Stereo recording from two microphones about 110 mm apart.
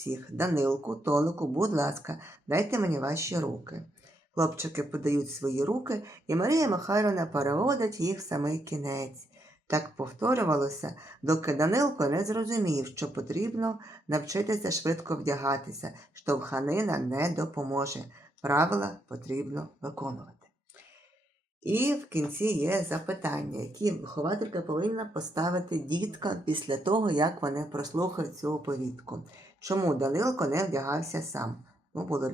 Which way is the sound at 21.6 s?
20° right (ahead or behind).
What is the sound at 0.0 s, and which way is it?
Speech, 20° right (ahead or behind).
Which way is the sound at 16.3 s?
20° right (ahead or behind).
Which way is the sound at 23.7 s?
35° right (ahead or behind).